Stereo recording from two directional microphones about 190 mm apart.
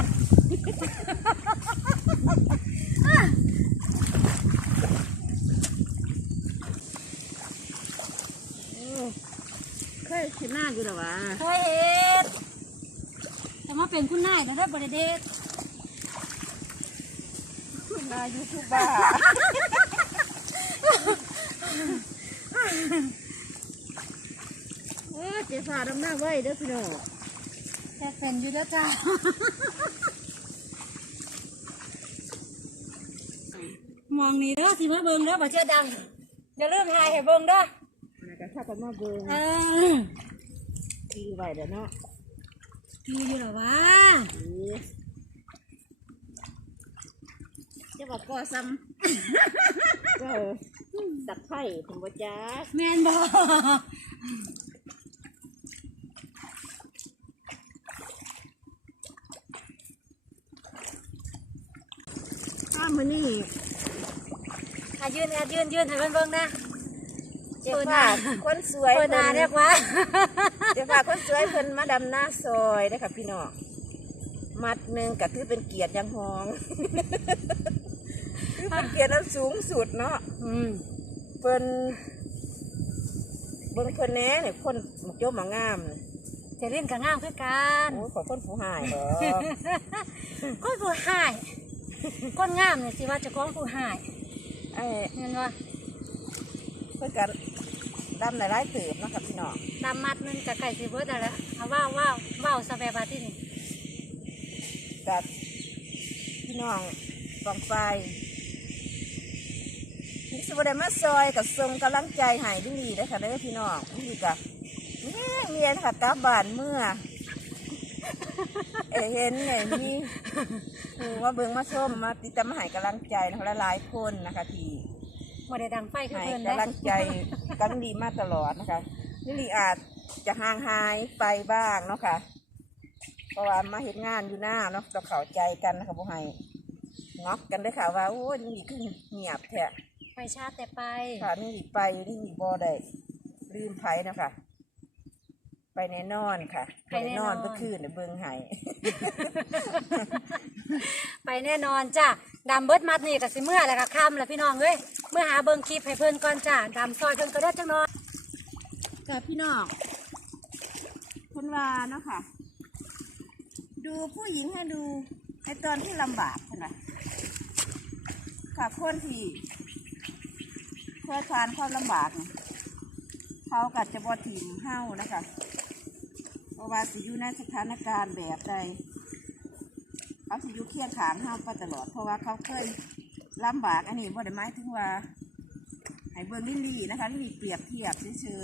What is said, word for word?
เคยเห็นหน้าอยู่หรอวะเคยเห็นแต่มาเป็นคุณนายแต่ได้บริเดชคุณนายยูทูบบ้าเออเจ๊ฟ้าดำหน้าไว้เด้อพี่น้องแค่เป็นอยู่แล้วจ้าหมองนี่เด้อสิมาเบิ่งเด้อบ่เชื่อดังอย่าลืมถ่ายให้เบิ่งเด้อก็ถ้ากันมาเบิ่งเออตีไว้เด้อเนาะตีอยู่หรอวะจะบอกก่อซ้ำก็ตักไผ่ถึงว่าจ้าแม่นบ่ข้ามมานี่อ่ะยืนอ่ะยืนยืนให้มันเบิ่งนะเจ้าฟ้าคนสวยเพิ่นนาเรียกว่าเจ้าฟ้าคนสวยเพิ่นมาดำหน้าซอยได้ค่ะพี่น้องมัดหนึ่งก็ถือเป็นเกียรติยังหองคือเป็นเกียรติอันสูงสุดเนาะอืมเพิ่นเบิ่งเพิ่นแหน่เนี่ยคนหมกโยมมางามจะเล่นกับงามเพื่อกันโอ้ขอคนผู้หายเหรอคนผู้หายคนงามเนี่ยสิว่าจะก้องผู้หายไอ้เห็นว่าเพื่อกันดำหลายๆตืบนะครับพี่น้องดำมัดนึงจะไก่สีเบิร์ดอะไรเอาว้าวว้าวว้าวสบายบาที่นี่กับพี่น้องฟองไฟนี่สวัสดีมาซอยกับทรงกำลังใจหายดีได้ค่ะเด้อพี่น้องนี่กับนี่เมียนค่ะกาบานเมื่อเอเห็นไงนี่คือว่าเบิ้งมาส้มมาติดตามหายกำลังใจนะคะหลายคนนะคะที่มาได้ดังไฟคือเพื่อนได้กำลังใจกันดีมาตลอดนะคะนี่ลีอาจจะห่างหายไปบ้างเนาะค่ะเพราะว่ามาเห็นงานอยู่หน้าเนาะเราเข้าใจกันนะคะพวกไห้งอกกันได้ค่ะว่าโอ้ยนี่คือเงียบแท้ไปชาติแต่ไปค่ะนี่ไปนี่มีบ่ได้ลืมไผ่นะคะไปแน่นอนค่ะไปแน่นอนก็คือเดี๋ยวเบิ้งไห้ไปแน่นอนจ้ะดำเบิดมัดนี่กับสิเมื่อแล้วก็ค่ำแล้วพี่น้องเอ้ยเมื่อหาเบิ้งคลิปให้เพื่อนก่อนจ้ะดำซอยเพื่อนก็ได้จังนอนกับพี่น้องคนว่าเนาะค่ะดูผู้หญิงให้ดูในตอนที่ลำบากใช่ไหมค่ะคนที่เคยผ่านความลำบากเขากัดจะบอถิ่มเห่านะคะเพราะว่าสิอยู่ในสถานการณ์แบบใดเขาสิอยู่เคียงขางเห่าไปตลอดเพราะว่าเขาเคยลำบากอันนี้ว่าได้หมายถึงว่าให้เบิ่งลิลลี่นะคะลิลลี่เปรียบเทียบเฉย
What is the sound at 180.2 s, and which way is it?
Speech, 15° left (ahead or behind).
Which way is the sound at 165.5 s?
15° left (ahead or behind).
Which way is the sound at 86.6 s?
Centre (ahead or behind).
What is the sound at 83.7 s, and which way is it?
Speech, 10° left (ahead or behind).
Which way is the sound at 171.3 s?
15° left (ahead or behind).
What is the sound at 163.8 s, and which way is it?
Speech, 15° left (ahead or behind).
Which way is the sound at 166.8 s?
45° right (ahead or behind).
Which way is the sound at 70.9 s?
10° left (ahead or behind).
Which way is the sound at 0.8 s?
10° right (ahead or behind).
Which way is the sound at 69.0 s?
Centre (ahead or behind).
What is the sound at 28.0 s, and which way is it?
Speech, 20° right (ahead or behind).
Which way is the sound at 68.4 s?
10° left (ahead or behind).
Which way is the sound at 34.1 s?
40° right (ahead or behind).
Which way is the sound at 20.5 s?
20° right (ahead or behind).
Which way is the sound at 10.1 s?
10° left (ahead or behind).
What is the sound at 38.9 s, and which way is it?
A woman's voice, 35° right (ahead or behind).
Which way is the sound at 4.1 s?
5° right (ahead or behind).